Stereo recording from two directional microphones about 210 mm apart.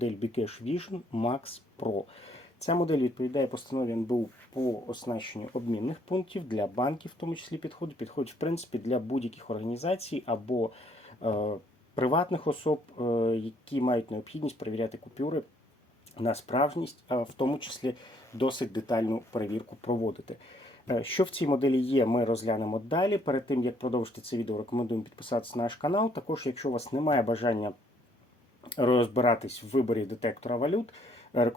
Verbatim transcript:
модель bKash Vision Max Pro. Ця модель відповідає постанові ен бе у по оснащенню обмінних пунктів для банків, в тому числі підходить, підходить в принципі для будь-яких організацій або е, приватних особ, е, які мають необхідність перевіряти купюри на справжність, а в тому числі досить детальну перевірку проводити. Що в цій моделі є, ми розглянемо далі. Перед тим, як продовжити це відео, рекомендуємо підписатися на наш канал. Також, якщо у вас немає бажання розбиратись в виборі детектора валют,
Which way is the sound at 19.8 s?
30° left (ahead or behind).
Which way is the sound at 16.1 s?
30° left (ahead or behind).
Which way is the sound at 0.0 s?
30° left (ahead or behind).